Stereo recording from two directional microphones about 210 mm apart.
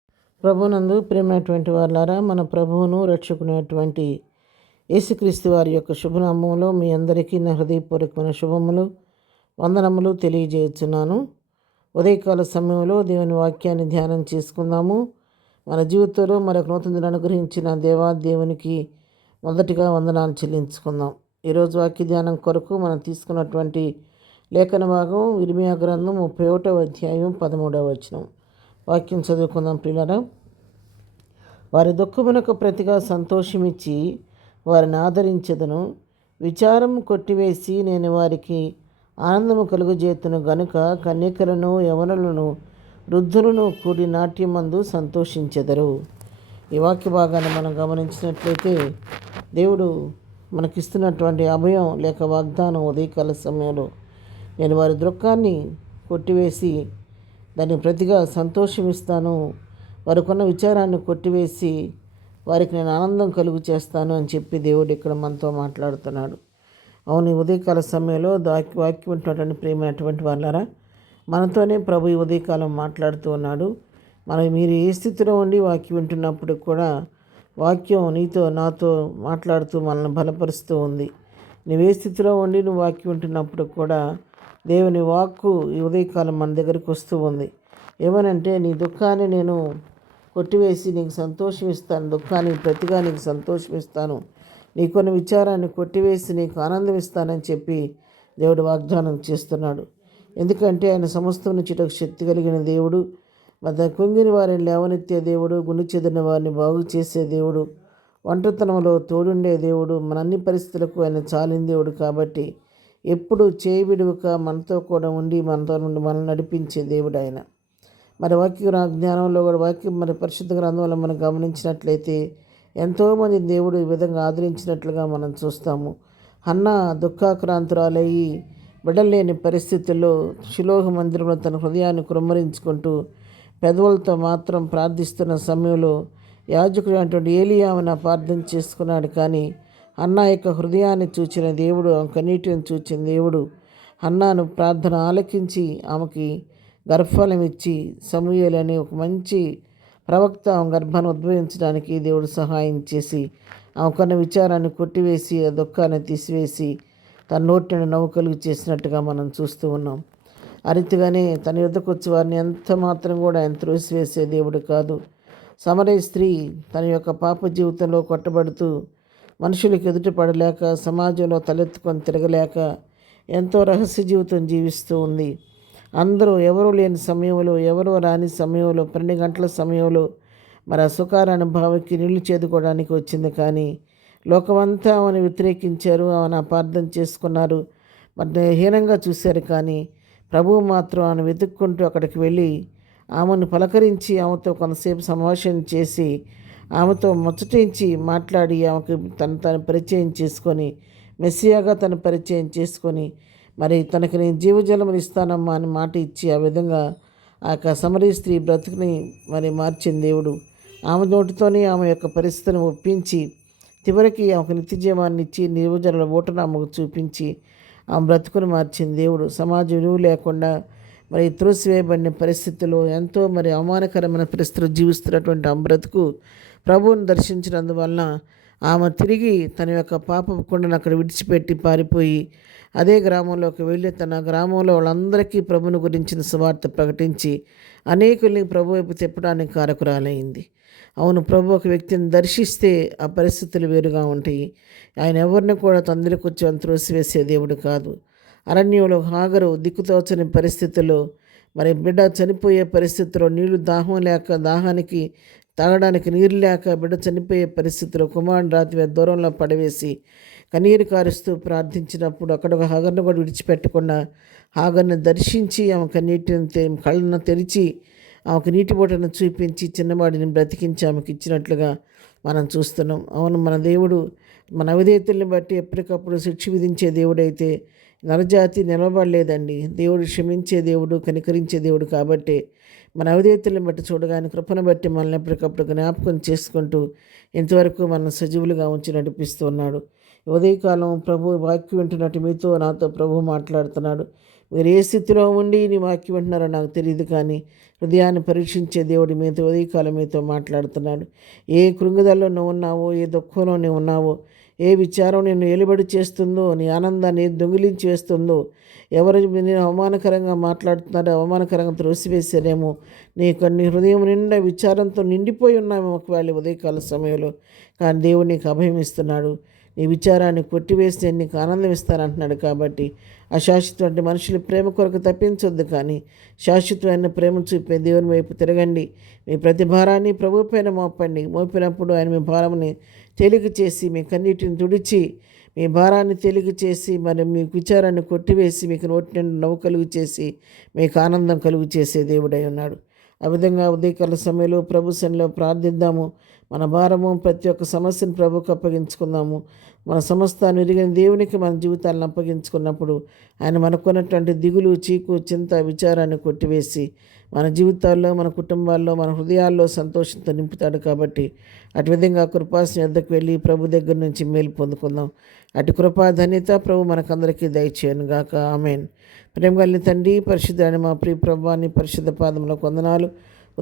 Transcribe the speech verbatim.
ప్రభునందు ప్రియమైనటువంటి వారులారా, మన ప్రభువును రక్షకునేటువంటి యేసుక్రీస్తు వారి యొక్క శుభనామంలో మీ అందరికీ నా హృదయపూర్వకమైన శుభములు వందనములు తెలియజేస్తున్నాను. ఉదయకాల సమయంలో దేవుని వాక్యాన్ని ధ్యానం చేసుకుందాము. మన జీవితంలో మరొక నూతన దినాన్ని అనుగ్రహించిన దేవా దేవునికి మొదటిగా వందనాలు చెల్లించుకుందాం. ఈరోజు వాక్య ధ్యానం కొరకు మనం తీసుకున్నటువంటి లేఖన భాగం ఇర్మియా గ్రంథం ముప్పై ఒకటవ అధ్యాయం పదమూడవ వచనం. వాక్యం చదువుకుందాం. ప్రియులారా, వారి దుఃఖమునకు ప్రతిగా సంతోషమిచ్చి వారిని ఆదరించెదను, విచారం కొట్టివేసి నేను వారికి ఆనందము కలుగజేతును గనుక కన్యకలను యవనులను వృద్ధులను కూడి నాట్యమందు సంతోషించెదరు. ఈ వాక్య భాగాన్ని మనం గమనించినట్లయితే దేవుడు మనకిస్తున్నటువంటి అభయం లేక వాగ్దానం ఉదయకాల సమయంలో నేను వారి దుఃఖాన్ని కొట్టివేసి దానికి ప్రతిగా సంతోషమిస్తాను, వారికున్న విచారాన్ని కొట్టివేసి వారికి నేను ఆనందం కలుగు చేస్తాను అని చెప్పి దేవుడు ఇక్కడ మనతో మాట్లాడుతున్నాడు. అవును, ఈ ఉదయకాల సమయంలో దాకి వాక్యం ఉంటున్నటువంటి ప్రేమైనటువంటి వాళ్ళారా, మనతోనే ప్రభు ఈ ఉదయకాలం మాట్లాడుతూ ఉన్నాడు. మనం మీరు ఏ స్థితిలో ఉండి వాక్యం వింటున్నప్పుడు కూడా వాక్యం నీతో నాతో మాట్లాడుతూ మనల్ని బలపరుస్తూ ఉంది. నువ్వు ఏ స్థితిలో ఉండి నువ్వు వాక్యం వింటున్నప్పుడు కూడా దేవుని వాక్కు ఈ ఉదయకాలం మన దగ్గరికి వస్తూ ఉంది. ఏమనంటే, నీ దుఃఖాన్ని నేను కొట్టివేసి నీకు సంతోషం ఇస్తాను, దుఃఖానికి ప్రతిగా నీకు సంతోషం ఇస్తాను, నీకున్న విచారాన్ని కొట్టివేసి నీకు ఆనందం ఇస్తానని చెప్పి దేవుడు వాగ్దానం చేస్తున్నాడు. ఎందుకంటే ఆయన సమస్తం నుంచిటకు శక్తి కలిగిన దేవుడు, మన కుంగిన వారిని లేవనెత్తే దేవుడు, గుండె చెదిరిన వారిని బాగు చేసే దేవుడు, ఒంటరితనంలో తోడుండే దేవుడు, మన అన్ని పరిస్థితులకు ఆయన చాలిన దేవుడు. కాబట్టి ఎప్పుడు చేయి విడువక మనతో కూడా ఉండి మనతో నుండి మనల్ని నడిపించే దేవుడు ఆయన. మరి వాక్య జ్ఞానంలో కూడా వాక్యం మరి పరిశుద్ధ గ్రంథంలో మనం గమనించినట్లయితే ఎంతోమంది దేవుడు ఈ విధంగా ఆదరించినట్లుగా మనం చూస్తాము. హన్నా దుఃఖాక్రాంతురాలయ్యి బిడ్డలేని పరిస్థితుల్లో శిలోహ మందిరంలో తన హృదయాన్ని కుమ్మరించుకుంటూ పెదవులతో మాత్రం ప్రార్థిస్తున్న సమయంలో యాజకుడు అటువంటి ఏలియాను ప్రార్థన చేసుకున్నాడు. కానీ హన్నా యొక్క హృదయాన్ని చూచిన దేవుడు, ఆమె కన్నీటిని చూచిన దేవుడు హన్నాను ప్రార్థన ఆలకించి ఆమెకి గర్భఫలం ఇచ్చి సమూయేలు అనే ఒక మంచి ప్రవక్త ఆమె గర్భాన్ని ఉద్భవించడానికి దేవుడు సహాయం చేసి ఆమెకున్న విచారాన్ని కొట్టివేసి ఆ దుఃఖాన్ని తీసివేసి తన నోటిని నవ్వు కలుగు చేసినట్టుగా మనం చూస్తూ ఉన్నాం. ఆ రీతిగానే తన యుద్ధకు వచ్చి వారిని ఎంత మాత్రం కూడా ఆయన త్రోసివేసే దేవుడు కాదు. సమరయ స్త్రీ తన యొక్క పాప జీవితంలో కొట్టబడుతూ మనుషులకు ఎదుటపడలేక సమాజంలో తలెత్తుకొని తిరగలేక ఎంతో రహస్య జీవితం జీవిస్తూ ఉంది. అందరూ ఎవరూ లేని సమయంలో, ఎవరో రాని సమయంలో, పన్నెండు గంటల సమయంలో మరి ఆ సుఖారాన్ని భావికి నీళ్లు చేదుకోవడానికి వచ్చింది. కానీ లోకమంతా ఆమెను వ్యతిరేకించారు, ఆమెను అపార్థం చేసుకున్నారు, మరి హీనంగా చూశారు. కానీ ప్రభువు మాత్రం ఆమెను వెతుక్కుంటూ అక్కడికి వెళ్ళి ఆమెను పలకరించి ఆమెతో కొంతసేపు సమావేశం చేసి ఆమెతో ముచ్చటించి మాట్లాడి ఆమెకు తను తను పరిచయం చేసుకొని మెస్సియాగా తను పరిచయం చేసుకొని మరి తనకు నేను జీవజలములు ఇస్తానమ్మా అని మాట ఇచ్చి ఆ విధంగా ఆ యొక్క సమరీ స్త్రీ బ్రతుకుని మరి మార్చిన దేవుడు ఆమె నోటితోనే ఆమె యొక్క పరిస్థితిని ఒప్పించి చివరికి ఆమెకు నిత్య జీవాన్ని ఇచ్చి జీవజల ఓటను ఆమెకు చూపించి ఆమె బ్రతుకుని మార్చిన దేవుడు. సమాజ విలువ లేకుండా మరి త్రోసివేయబడిన పరిస్థితుల్లో ఎంతో మరి అవమానకరమైన పరిస్థితులు జీవిస్తున్నటువంటి ఆమె బ్రతుకు ప్రభువుని దర్శించినందువలన ఆమె తిరిగి తన యొక్క పాప కొండను అక్కడ విడిచిపెట్టి పారిపోయి అదే గ్రామంలోకి వెళ్ళి తన గ్రామంలో వాళ్ళందరికీ ప్రభుని గురించిన సువార్త ప్రకటించి అనేకుల్ని ప్రభు వైపు తిప్పడానికి కారకురాలైంది. అవును, ప్రభు ఒక వ్యక్తిని దర్శిస్తే ఆ పరిస్థితులు వేరుగా ఉంటాయి. ఆయన ఎవరిని కూడా తొందరకి వచ్చి త్రోసివేసే దేవుడు కాదు. అరణ్యంలో హాగరు దిక్కుతోచని పరిస్థితుల్లో మరి బిడ్డ చనిపోయే పరిస్థితుల్లో నీళ్లు దాహం లేక దాహానికి తాగడానికి నీరు లేక బిడ్డ చనిపోయే పరిస్థితుల్లో కుమారుని రాత్రి దూరంలో పడవేసి కన్నీరు కారుస్తూ ప్రార్థించినప్పుడు అక్కడ ఒక హాగర్ను కూడా విడిచిపెట్టకుండా హాగర్ని దర్శించి ఆమె కన్నీటిని కళ్ళను తెరిచి ఆమెకు నీటి బొట్టను చూపించి చిన్నవాడిని బ్రతికించి ఆమెకు ఇచ్చినట్లుగా మనం చూస్తున్నాం. అవును, మన దేవుడు మన అవిధేయతల్ని బట్టి ఎప్పటికప్పుడు శిక్ష విధించే దేవుడైతే నరజాతి నిలబడలేదండి. దేవుడు క్షమించే దేవుడు, కనికరించే దేవుడు కాబట్టి మన అవిధేయతల్ని బట్టి చూడగానే కృపను బట్టి మనల్ని ఎప్పటికప్పుడు జ్ఞాపకం చేసుకుంటూ ఇంతవరకు మన సజీవులుగా ఉంచి నడిపిస్తున్నాడు. ఉదయకాలం ప్రభు వాక్యం వింటున్నట్టు మీతో నాతో ప్రభు మాట్లాడుతున్నాడు. మీరు ఏ స్థితిలో ఉండి నీ వాక్యం వింటున్నారో నాకు తెలియదు, కానీ హృదయాన్ని పరీక్షించే దేవుడు మీతో ఉదయకాలం మీతో మాట్లాడుతున్నాడు. ఏ కృంగుదల్లో నువ్వు ఉన్నావో, ఏ దుఃఖంలో నువ్వు ఉన్నావో, ఏ విచారం నిన్ను ఏలుబడి చేస్తుందో, నీ ఆనందాన్ని దొంగిలించి వేస్తుందో, ఎవరు నేను అవమానకరంగా మాట్లాడుతున్నారో, అవమానకరంగా త్రోసివేశారేమో, నీ కొన్ని హృదయం నిండా విచారంతో నిండిపోయి ఉన్నామేమో ఒకవేళ ఉదయకాల సమయంలో. కానీ దేవుడు నీకు అభయం ఇస్తున్నాడు. నీ విచారాన్ని కొట్టివేస్తే నీకు ఆనందం ఇస్తానంటున్నాడు. కాబట్టి అశాశ్వతమైన మనుషుల ప్రేమ కొరకు తప్పించొద్దు, కానీ శాశ్వతమైన ప్రేమ చూపే దేవుని వైపు తిరగండి. మీ ప్రతి భారాన్ని ప్రభు పైన మోపండి. మోపినప్పుడు ఆయన మీ భారాన్ని తేలిక చేసి మీ కన్నీటిని తుడిచి మీ భారాన్ని తేలిక చేసి మరి మీ విచారాన్ని కొట్టివేసి మీకు నోటి నిండా నవ్వు కలుగు చేసి మీకు ఆనందం కలుగు చేసే దేవుడై ఉన్నాడు. ఆ విధంగా ఉదయకాల సమయంలో ప్రభు సన్నిధిలో ప్రార్థిద్దాము. మన భారము ప్రతి ఒక్క సమస్యను ప్రభుకు అప్పగించుకుందాము. మన సమస్తాన్ని ఎరిగిన దేవునికి మన జీవితాలను అప్పగించుకున్నప్పుడు ఆయన మనకున్నటువంటి దిగులు, చీకు, చింత, విచారాన్ని కొట్టివేసి మన జీవితాల్లో, మన కుటుంబాల్లో, మన హృదయాల్లో సంతోషంతో నింపుతాడు. కాబట్టి అటు విధంగా కృపాసన వద్దకు వెళ్ళి ప్రభు దగ్గర నుంచి మేలు పొందుకుందాం. అటు కృపా ధన్యత ప్రభు మనకందరికీ దయచేయను గాక. ఆమెన్. ప్రేమ కలిగిన తండ్రి, పరిశుద్ధుడైన మా ప్రియ ప్రభువాని పరిశుద్ధ పాదములకు వందనాలు.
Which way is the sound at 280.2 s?
40° right (ahead or behind).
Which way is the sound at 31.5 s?
35° right (ahead or behind).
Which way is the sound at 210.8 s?
25° right (ahead or behind).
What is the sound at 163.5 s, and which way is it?
Speech, 20° right (ahead or behind).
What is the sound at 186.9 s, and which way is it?
Speech, 35° right (ahead or behind).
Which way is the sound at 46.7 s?
25° right (ahead or behind).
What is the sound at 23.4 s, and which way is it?
Speech, 20° right (ahead or behind).